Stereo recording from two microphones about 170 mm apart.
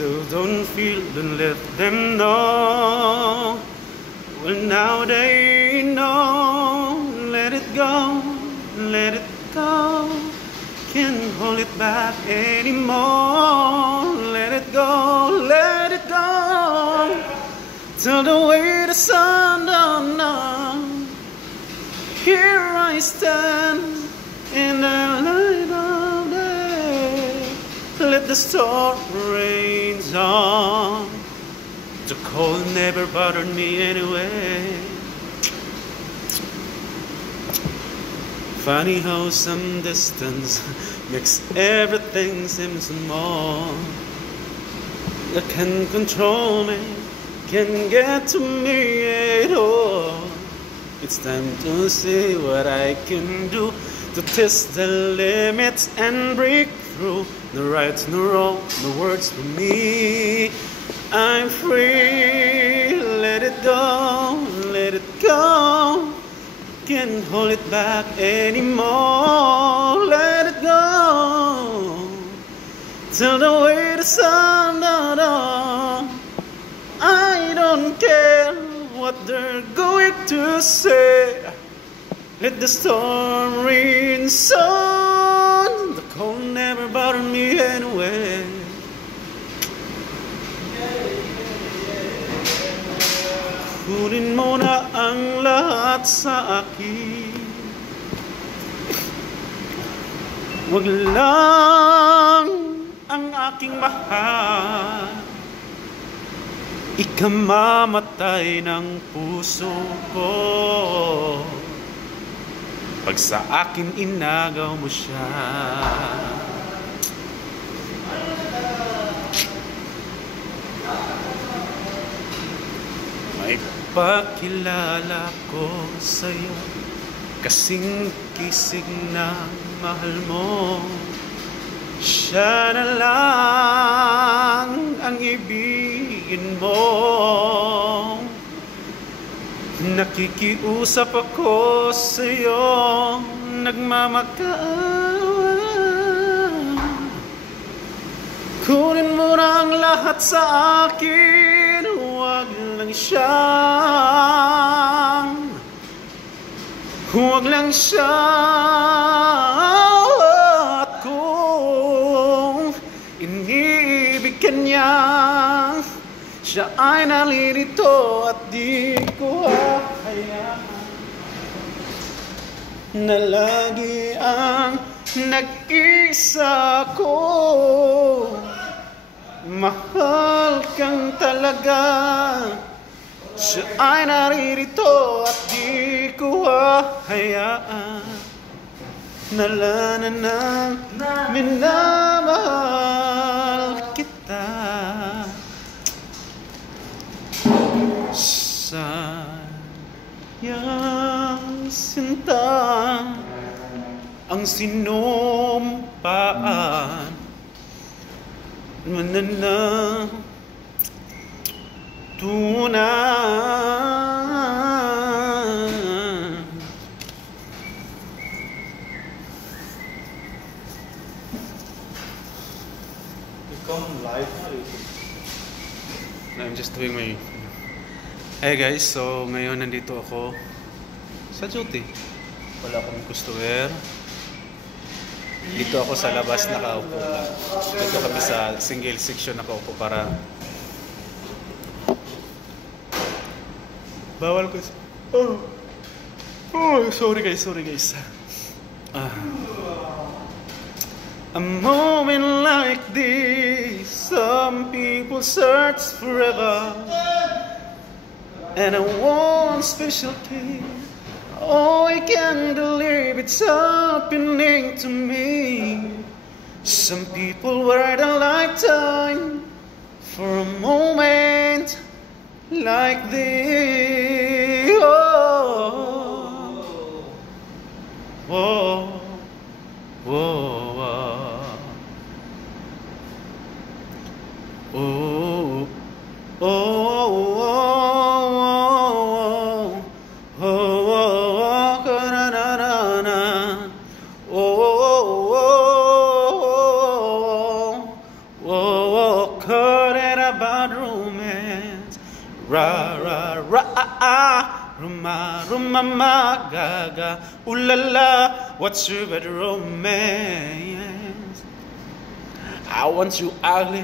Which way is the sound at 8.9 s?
10° right (ahead or behind).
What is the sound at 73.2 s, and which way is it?
Music, 5° right (ahead or behind).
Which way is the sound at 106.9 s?
10° right (ahead or behind).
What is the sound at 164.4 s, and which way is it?
Music, 10° right (ahead or behind).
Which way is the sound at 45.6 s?
10° right (ahead or behind).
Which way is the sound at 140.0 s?
10° right (ahead or behind).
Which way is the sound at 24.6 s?
10° right (ahead or behind).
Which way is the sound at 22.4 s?
10° right (ahead or behind).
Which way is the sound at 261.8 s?
25° left (ahead or behind).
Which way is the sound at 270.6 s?
25° left (ahead or behind).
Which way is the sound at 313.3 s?
5° right (ahead or behind).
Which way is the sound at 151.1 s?
15° right (ahead or behind).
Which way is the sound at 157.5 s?
10° right (ahead or behind).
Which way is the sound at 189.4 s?
5° right (ahead or behind).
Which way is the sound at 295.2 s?
10° right (ahead or behind).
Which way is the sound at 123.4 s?
10° right (ahead or behind).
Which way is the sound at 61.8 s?
35° left (ahead or behind).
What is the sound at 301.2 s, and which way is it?
Music, 10° right (ahead or behind).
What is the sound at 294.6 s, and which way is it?
Music, 5° right (ahead or behind).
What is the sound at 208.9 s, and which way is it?
Music, 10° right (ahead or behind).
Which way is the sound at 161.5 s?
10° right (ahead or behind).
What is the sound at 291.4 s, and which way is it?
Music, 5° right (ahead or behind).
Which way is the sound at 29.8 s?
10° right (ahead or behind).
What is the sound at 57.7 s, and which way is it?
Music, 10° right (ahead or behind).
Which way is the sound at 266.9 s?
10° right (ahead or behind).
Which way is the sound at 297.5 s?
25° left (ahead or behind).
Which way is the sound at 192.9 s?
5° right (ahead or behind).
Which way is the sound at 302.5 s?
5° right (ahead or behind).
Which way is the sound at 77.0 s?
10° right (ahead or behind).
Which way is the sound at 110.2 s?
10° right (ahead or behind).